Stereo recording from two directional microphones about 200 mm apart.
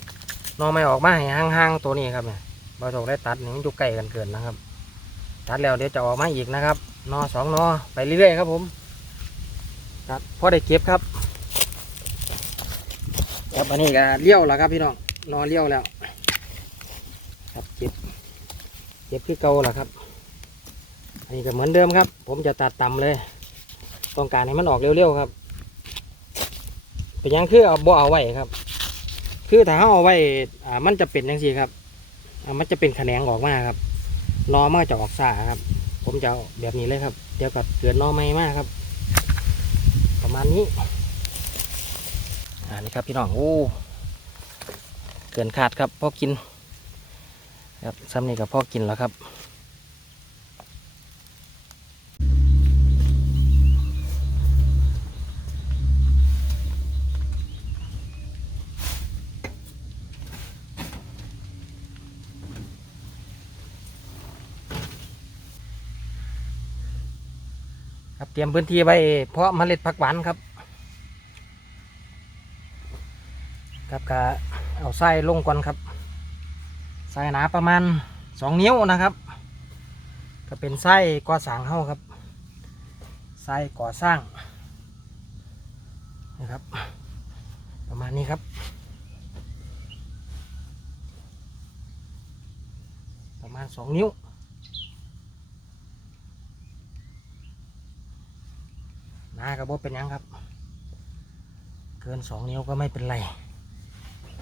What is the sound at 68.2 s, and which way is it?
Speech, 5° left (ahead or behind).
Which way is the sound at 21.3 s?
40° left (ahead or behind).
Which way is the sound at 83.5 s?
10° left (ahead or behind).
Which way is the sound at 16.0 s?
40° left (ahead or behind).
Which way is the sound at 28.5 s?
5° left (ahead or behind).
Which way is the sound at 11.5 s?
35° left (ahead or behind).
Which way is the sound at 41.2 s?
55° left (ahead or behind).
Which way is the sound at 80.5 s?
5° left (ahead or behind).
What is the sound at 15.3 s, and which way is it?
Speech, 50° left (ahead or behind).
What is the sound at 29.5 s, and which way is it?
Speech, 35° left (ahead or behind).